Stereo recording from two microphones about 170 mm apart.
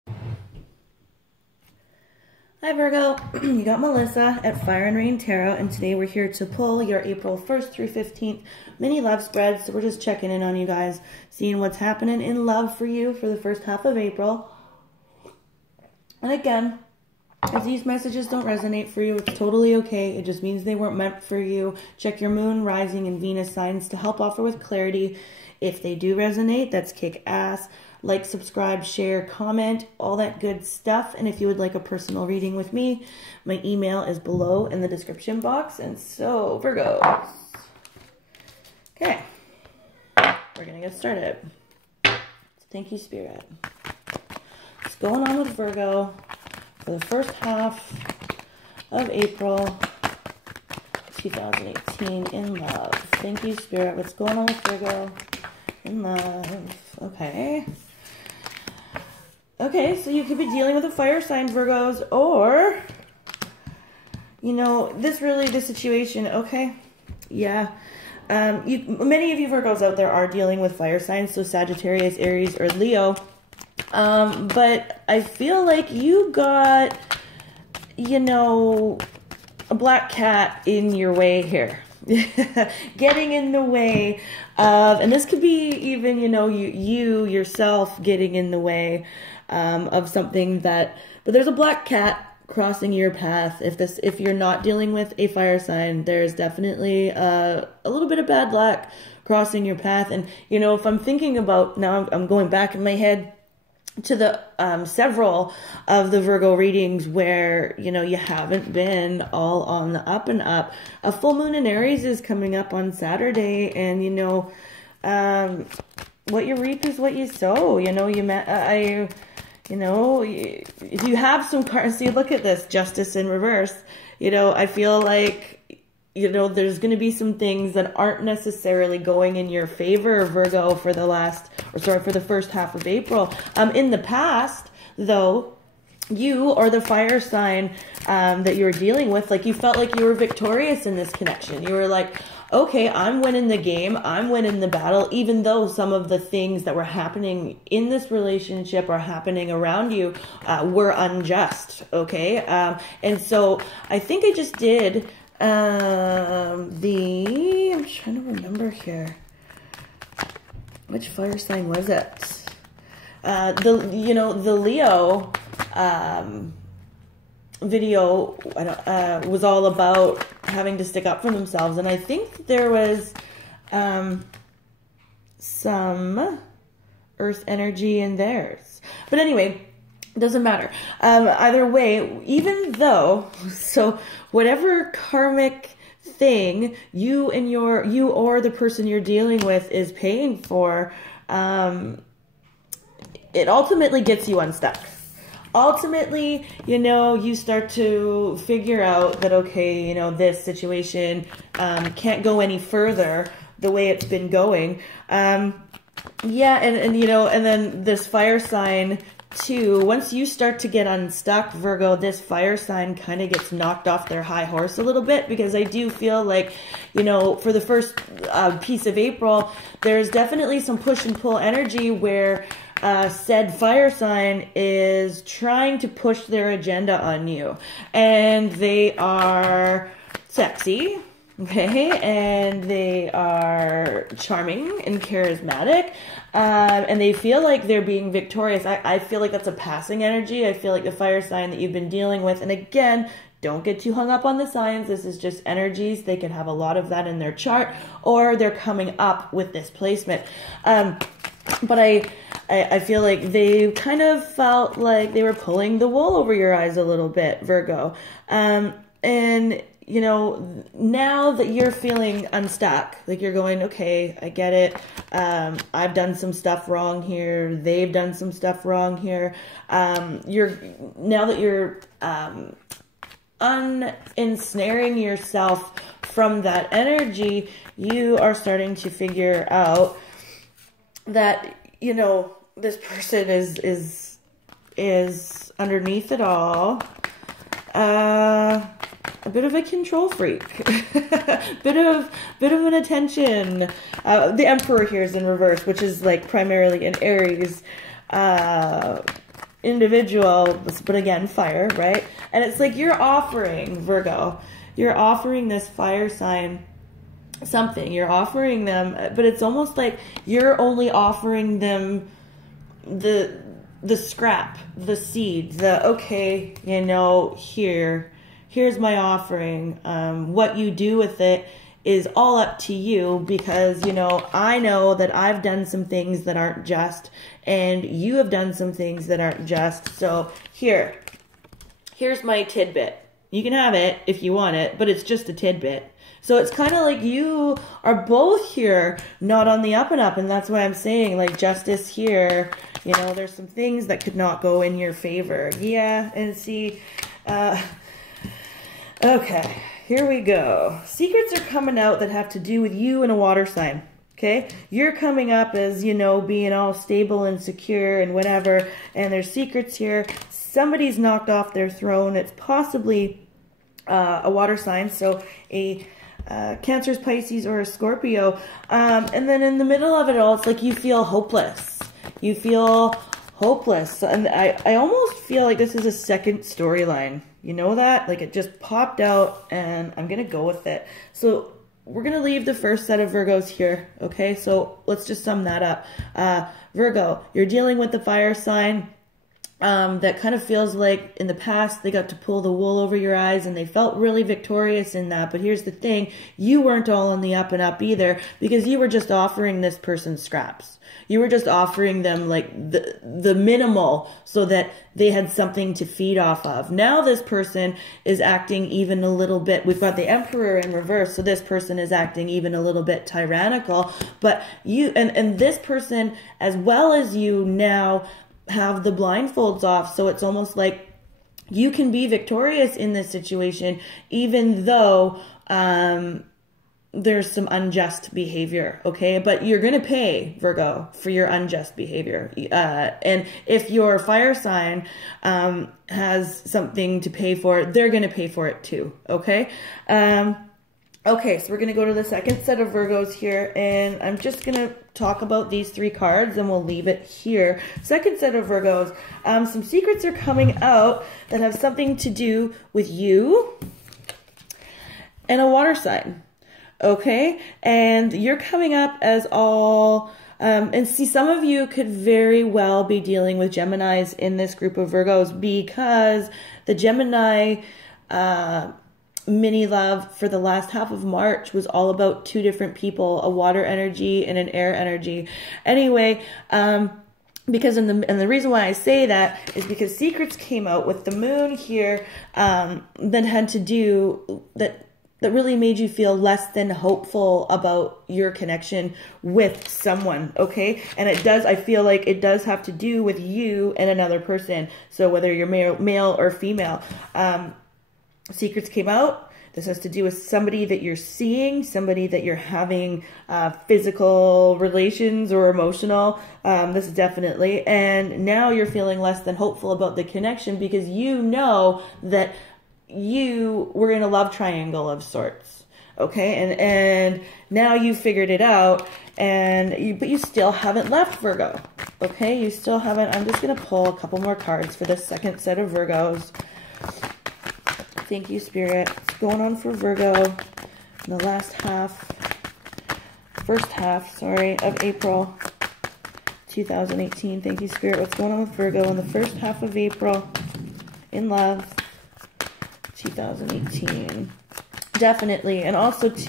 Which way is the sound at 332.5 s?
45° left (ahead or behind).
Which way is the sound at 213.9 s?
45° left (ahead or behind).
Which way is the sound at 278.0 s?
40° left (ahead or behind).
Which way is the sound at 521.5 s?
20° left (ahead or behind).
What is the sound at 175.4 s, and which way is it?
A woman's voice, 45° left (ahead or behind).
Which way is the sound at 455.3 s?
40° left (ahead or behind).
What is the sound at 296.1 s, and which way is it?
A woman's voice, 45° left (ahead or behind).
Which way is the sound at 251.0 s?
35° left (ahead or behind).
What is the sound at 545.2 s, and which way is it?
Speech, 45° left (ahead or behind).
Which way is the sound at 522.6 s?
45° left (ahead or behind).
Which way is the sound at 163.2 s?
45° left (ahead or behind).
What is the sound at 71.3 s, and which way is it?
A woman's voice, 45° left (ahead or behind).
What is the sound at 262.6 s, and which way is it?
A woman's voice, 40° left (ahead or behind).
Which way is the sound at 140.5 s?
40° left (ahead or behind).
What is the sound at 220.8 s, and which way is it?
Speech, 20° left (ahead or behind).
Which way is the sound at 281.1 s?
50° left (ahead or behind).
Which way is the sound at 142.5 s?
40° left (ahead or behind).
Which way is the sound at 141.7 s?
40° left (ahead or behind).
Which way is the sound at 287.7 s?
45° left (ahead or behind).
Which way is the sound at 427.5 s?
45° left (ahead or behind).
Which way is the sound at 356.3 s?
50° left (ahead or behind).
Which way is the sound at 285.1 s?
40° left (ahead or behind).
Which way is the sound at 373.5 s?
40° left (ahead or behind).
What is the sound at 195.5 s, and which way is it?
Speech, 50° left (ahead or behind).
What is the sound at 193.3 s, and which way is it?
Speech, 45° left (ahead or behind).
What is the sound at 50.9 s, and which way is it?
Shuffling cards, centre (ahead or behind).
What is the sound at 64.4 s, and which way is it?
A woman's voice, 50° left (ahead or behind).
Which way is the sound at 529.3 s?
45° left (ahead or behind).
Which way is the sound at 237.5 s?
45° left (ahead or behind).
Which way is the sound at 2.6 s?
45° left (ahead or behind).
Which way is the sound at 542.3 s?
20° left (ahead or behind).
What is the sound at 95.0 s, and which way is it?
A woman's voice, 45° left (ahead or behind).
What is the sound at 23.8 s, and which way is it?
Speech, 45° left (ahead or behind).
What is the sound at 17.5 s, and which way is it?
Speech, 45° left (ahead or behind).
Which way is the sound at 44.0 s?
20° left (ahead or behind).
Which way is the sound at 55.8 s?
50° left (ahead or behind).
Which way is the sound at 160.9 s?
55° left (ahead or behind).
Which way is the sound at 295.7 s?
20° left (ahead or behind).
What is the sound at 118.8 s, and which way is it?
A woman's voice, 45° left (ahead or behind).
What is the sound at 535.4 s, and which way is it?
Shuffling cards, 15° left (ahead or behind).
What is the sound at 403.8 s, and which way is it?
Speech, 45° left (ahead or behind).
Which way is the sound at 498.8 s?
45° left (ahead or behind).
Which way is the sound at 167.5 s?
40° left (ahead or behind).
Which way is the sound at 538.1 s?
40° left (ahead or behind).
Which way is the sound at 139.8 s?
10° left (ahead or behind).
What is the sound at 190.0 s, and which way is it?
Speech, 40° left (ahead or behind).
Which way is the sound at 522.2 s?
45° left (ahead or behind).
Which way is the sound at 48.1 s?
10° left (ahead or behind).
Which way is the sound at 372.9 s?
20° left (ahead or behind).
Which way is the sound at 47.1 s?
40° left (ahead or behind).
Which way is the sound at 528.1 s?
50° left (ahead or behind).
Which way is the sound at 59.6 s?
45° left (ahead or behind).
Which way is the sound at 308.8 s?
45° left (ahead or behind).